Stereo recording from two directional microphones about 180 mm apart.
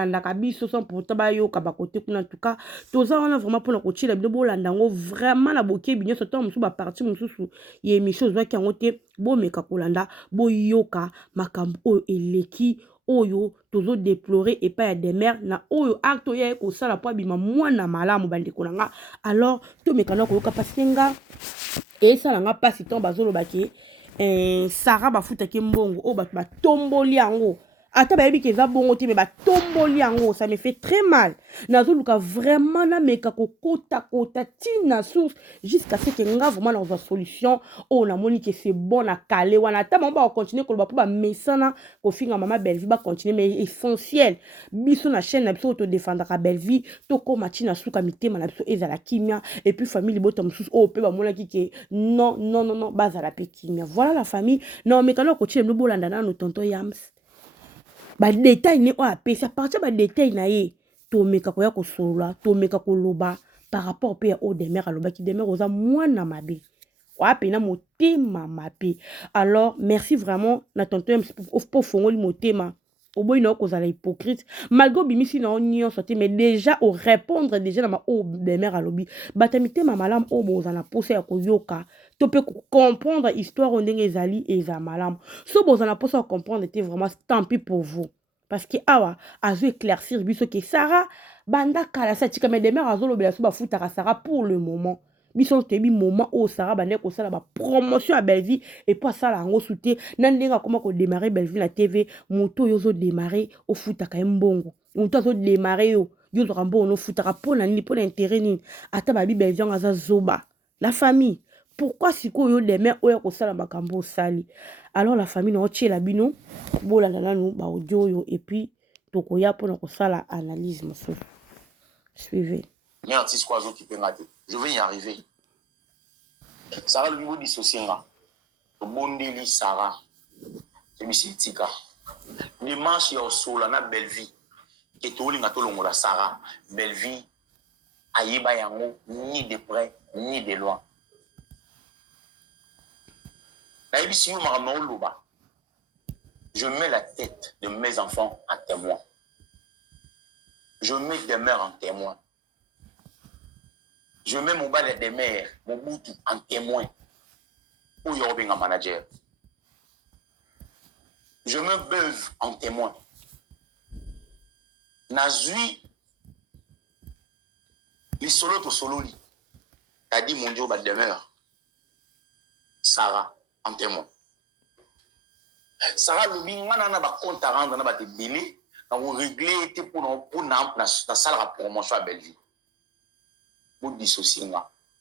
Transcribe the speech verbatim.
la kabiso sans pourtant ba yo ka ba côté kuna en tout cas toza wana vraiment pour na ko chila bido bolanda ngo vraiment na boké binyo so to musu ba parti musu ye émission zo ki ngote bo meka kolanda bo yoka makambo o eleki oyo tozo déplorer et pas des mères na oyo acte ya ko sala po bima mwana malamu bandi konanga alors to mekana ko yoka pasenga et ça nga pasi ton bazolo baki eh Sarah bafuta ke mbongo o ba tomboli yango ata ba yebi ke za bongo te me ba tomboli yango ça me fait très mal nazo luka vraiment na meka ko kota kota tina source jusqu'à ce que nga vraiment na solution o na moni que c'est bon na calé wana ta ba continuer ko ba po ba mesana ko finga mama Bellevie ba continuer mais essentiel biso na chaîne na biso to défendre ka Bellevie to ko matina suka mitema na biso ezala kimia et puis famille botom sous o pe ba mona ki ke non non non non bazala pe kimia voilà la famille non mais quand on continue no bolanda na no tonton Yams ba détail ne o apesa partir ba détail na ye to meka ko ya ko sola to meka ko loba par rapport pe au demeure aloba ki demeure oza mwana mabe o apena motema mabe alors merci vraiment na tonton pour fongoli motema au boy no ko za la hypocrite malgré bimisi na onyo sorti mais déjà au répondre déjà na ma o demeure alobi batamite ma malam o boza na posa ya ko yoka to peut comprendre histoire on ndenge ezali eza malam so boza na posa comprendre était vraiment tant pis pour vous parce que awa azo éclaircir biso que Sarah banda kala sa tika mais demeure azolo bela so ba futa Sarah pour le moment biso tebi moment o Sarah bande ko sala ba promotion à Bellevie et pas ça la ngo souté nan ndenga comment ko démarrer Bellevie la T V moto yozo démarrer au futa ka mbongo moto zo démarrer yo yozo rambo no futa ka pona ni pona intérêt ni ata ba bi Bellevie ngaza zoba la famille pourquoi si ko yo demeure o ko sala makambo sali alors la famille no tie la bino bola na nous ba audio yo et puis toko ya pona ko sala analyse monsieur suivez. Mais artiste quoi qui peut rater. Je vais y arriver. Sarah le niveau dissocié là. Le bondeli Sarah. C'est monsieur Tika. Dimanche yo sola na Bellevie. Que to linga to longola Sarah. Bellevie ayiba yango ni de près ni de loin. Na ibisi yo marama oloba. Je mets la tête de mes enfants en témoin. Je mets des mères en témoin. Je mets mon balai des mères, mon boutou en témoin. Ou y a un manager. Je mets Beuve en témoin. Nazui, les solo to solo li. T'as dit mon Dieu, bah demeure. Sarah en témoin. Sarah le bingana na ba compte à rendre na ba te délai. On régler pour pour na na salle de promotion à Bellevie. Pour dissocier là.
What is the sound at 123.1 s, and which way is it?
Speech, 25° right (ahead or behind).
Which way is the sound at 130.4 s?
50° right (ahead or behind).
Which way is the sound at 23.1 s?
25° right (ahead or behind).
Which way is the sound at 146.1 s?
40° right (ahead or behind).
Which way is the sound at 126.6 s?
25° right (ahead or behind).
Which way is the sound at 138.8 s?
25° right (ahead or behind).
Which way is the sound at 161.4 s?
25° right (ahead or behind).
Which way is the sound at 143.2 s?
25° right (ahead or behind).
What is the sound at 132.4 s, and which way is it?
Speech, 25° right (ahead or behind).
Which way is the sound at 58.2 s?
10° right (ahead or behind).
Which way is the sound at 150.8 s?
25° right (ahead or behind).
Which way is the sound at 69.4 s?
5° right (ahead or behind).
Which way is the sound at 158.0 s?
25° right (ahead or behind).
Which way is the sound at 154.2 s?
25° right (ahead or behind).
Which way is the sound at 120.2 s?
15° right (ahead or behind).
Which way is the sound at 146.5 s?
25° right (ahead or behind).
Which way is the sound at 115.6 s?
10° right (ahead or behind).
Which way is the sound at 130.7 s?
25° right (ahead or behind).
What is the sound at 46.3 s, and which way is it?
Speech, 15° right (ahead or behind).